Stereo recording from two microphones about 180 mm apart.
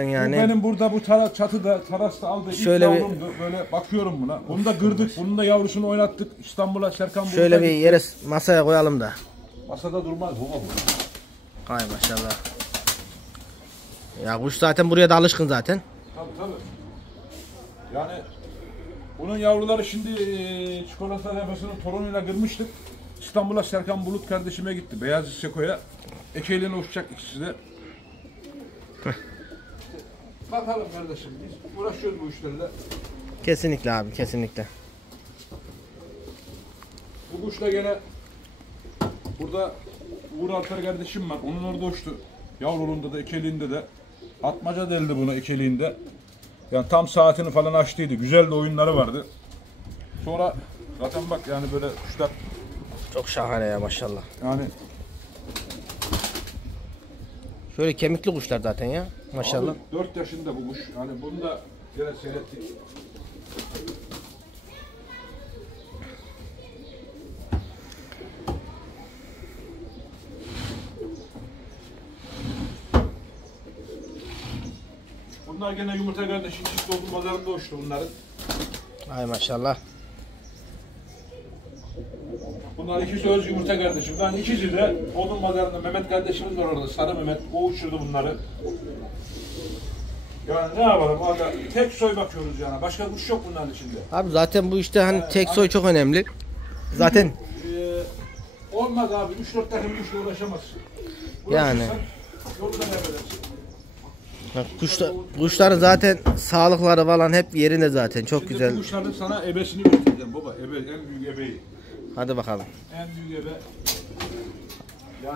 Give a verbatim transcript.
Yani bu benim burada bu tara çatıda terasta aldığı şöyle ilk yavrumdu. Bir, böyle bakıyorum buna. Bunu da kırdık. Bunun da yavrusunu oynattık. İstanbul'a Serkan şöyle bir yere masaya koyalım da. Masada durmaz baba bu. Hay maşallah. Ya kuş zaten buraya da alışkın zaten. Tabii tabii. Yani bunun yavruları şimdi e, çikolata nefesinin torunuyla kırmıştık. İstanbul'a Serkan Bulut kardeşime gitti. Beyazıt Seko'ya. Ekeğiyle uçacak ikisi de. Bakalım kardeşim, biz uğraşıyoruz bu işlerle. Kesinlikle abi, kesinlikle. Bu kuş da gene burada Uğur Alper kardeşim var, onun orada uçtu. Yavruluğunda da, ekeliğinde de. Atmaca deldi buna ekeliğinde. Yani tam saatini falan açtıydı, güzel de oyunları vardı. Sonra zaten bak yani böyle kuşlar çok şahane ya maşallah. Yani şöyle kemikli kuşlar zaten ya maşallah. Abi, dört yaşında bu kuş. Yani bunu da gene seyrettik. Bunlar gene yumurta kardeşim çift oldu pazarında uçtu bunların. Ay maşallah. Bunlar ikisi öz yumurta kardeşim. Yani ikisi de odun pazarında Mehmet kardeşimiz var orada. Sarı Mehmet. O uçurdu bunları. Yani ne yapalım orada tek soy bakıyoruz yani. Başka kuş yok bunların içinde. Abi zaten bu işte hani yani, tek soy hani, çok önemli. Zaten e, olmaz abi. üç dört takım kuşla uğraşamazsın. Yani yolda ne yapacaksın? Kuşlar, kuşların zaten sağlıkları falan hep yerinde zaten. Çok şimdi güzel. Bu kuşların sana ebesini göstereceğim baba. Ebe, en büyük ebeyi. Hadi bakalım. En büyük ebe.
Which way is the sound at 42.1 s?
15° left (ahead or behind).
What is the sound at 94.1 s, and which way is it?
A man's voice, centre (ahead or behind).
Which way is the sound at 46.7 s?
35° left (ahead or behind).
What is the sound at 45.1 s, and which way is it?
A man's voice, 35° left (ahead or behind).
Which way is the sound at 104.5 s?
35° left (ahead or behind).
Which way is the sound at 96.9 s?
15° left (ahead or behind).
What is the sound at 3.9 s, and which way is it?
A man's voice, 25° left (ahead or behind).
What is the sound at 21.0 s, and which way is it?
A man's voice, 10° left (ahead or behind).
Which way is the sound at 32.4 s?
20° left (ahead or behind).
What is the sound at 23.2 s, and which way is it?
Speech, 10° left (ahead or behind).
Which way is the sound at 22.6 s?
30° left (ahead or behind).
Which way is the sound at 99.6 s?
5° left (ahead or behind).